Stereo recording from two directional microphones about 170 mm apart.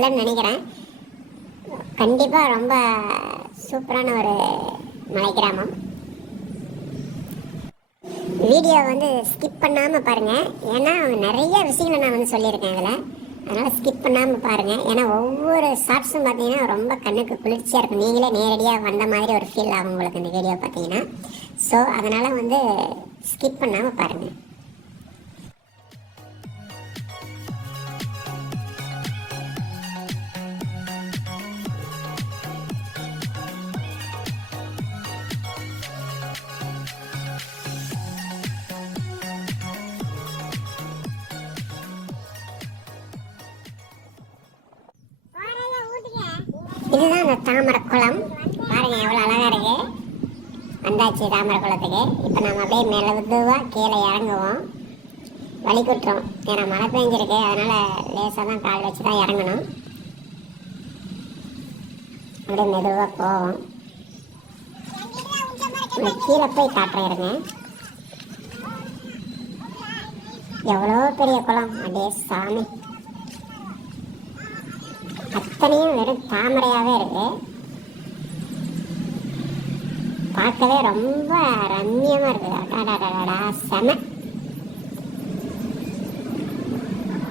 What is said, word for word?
நினைக்கிறேன். கண்டிப்பாக ரொம்ப சூப்பரான ஒரு மலை கிராமம். வீடியோ வந்து ஸ்கிப் பண்ணாமல் பாருங்கள், ஏன்னா நிறைய விஷயங்களை நான் வந்து சொல்லியிருக்கேன் இதில். அதனால் ஸ்கிப் பண்ணாமல் பாருங்கள், ஏன்னா ஒவ்வொரு ஷார்ட்ஸும் பார்த்தீங்கன்னா ரொம்ப கண்ணுக்கு குளிர்ச்சியாக இருக்கும். நீங்களே நேரடியாக வந்த மாதிரி ஒரு ஃபீல் ஆகும் உங்களுக்கு இந்த வீடியோ பார்த்தீங்கன்னா. ஸோ அதனால் வந்து ஸ்கிப் பண்ணாமல் பாருங்கள். இதுதான் அந்த தாமரை குளம் பாருங்க, எவ்வளோ அழகாக இருக்கு. வந்தாச்சு தாமரை குளத்துக்கு. இப்போ நம்ம அப்படியே மெதுவாக கீழே இறங்குவோம். வழி குட்டுறோம், ஏன்னா மழை பெஞ்சிருக்கு, அதனால் லேசாக தான் கால் வச்சு தான் இறங்கணும். அப்படியே மெதுவாக போவோம். கீழே போய் காட்டுறேங்க, எவ்வளோ பெரிய குளம். அப்படியே சாமி அத்தனையும் வெறும் தாமரையாகவே இருக்கு. பார்க்கவே ரொம்ப ரம்யமாக இருக்குது. அடாடாடாடா செம.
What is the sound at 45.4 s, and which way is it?
Cat, 65° left (ahead or behind).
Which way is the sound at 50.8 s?
30° right (ahead or behind).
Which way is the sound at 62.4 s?
20° right (ahead or behind).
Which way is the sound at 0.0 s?
30° right (ahead or behind).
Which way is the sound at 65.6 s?
25° left (ahead or behind).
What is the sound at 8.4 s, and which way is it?
A woman's voice, 45° right (ahead or behind).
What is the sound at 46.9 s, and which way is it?
Speech, 55° right (ahead or behind).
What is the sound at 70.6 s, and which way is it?
Speech, 15° right (ahead or behind).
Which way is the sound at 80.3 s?
20° right (ahead or behind).